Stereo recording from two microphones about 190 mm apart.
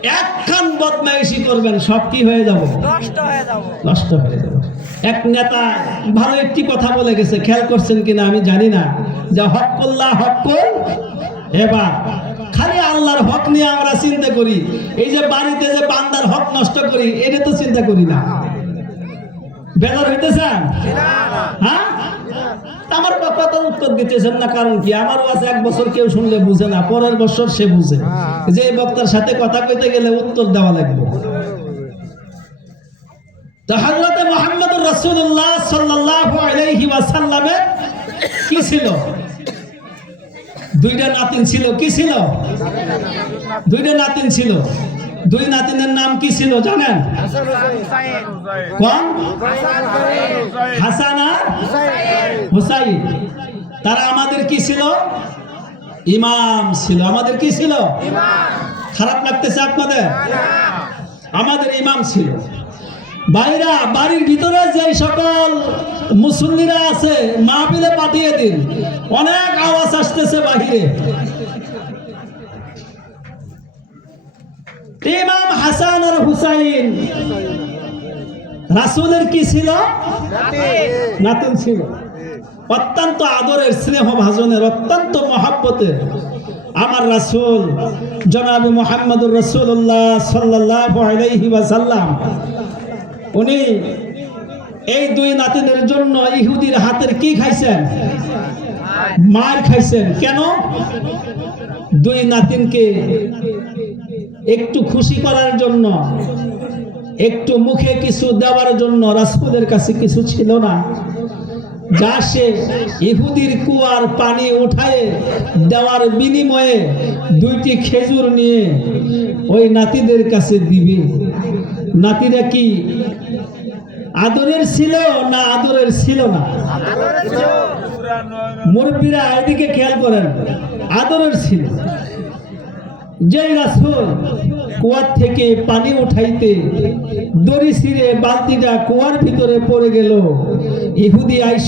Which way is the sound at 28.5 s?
45° left (ahead or behind).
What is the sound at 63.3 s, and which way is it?
A man's voice, 40° left (ahead or behind).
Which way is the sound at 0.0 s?
45° left (ahead or behind).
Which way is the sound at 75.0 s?
40° left (ahead or behind).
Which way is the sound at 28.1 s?
25° left (ahead or behind).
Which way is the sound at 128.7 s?
45° left (ahead or behind).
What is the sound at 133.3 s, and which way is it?
A man's voice, 45° left (ahead or behind).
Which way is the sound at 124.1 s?
45° left (ahead or behind).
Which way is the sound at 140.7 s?
45° left (ahead or behind).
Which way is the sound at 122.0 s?
45° left (ahead or behind).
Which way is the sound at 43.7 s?
45° left (ahead or behind).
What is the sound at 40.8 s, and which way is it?
A man's voice, 45° left (ahead or behind).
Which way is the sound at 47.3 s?
45° left (ahead or behind).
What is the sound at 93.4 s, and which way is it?
A man's voice, 35° left (ahead or behind).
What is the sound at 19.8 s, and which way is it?
A man's voice, 45° left (ahead or behind).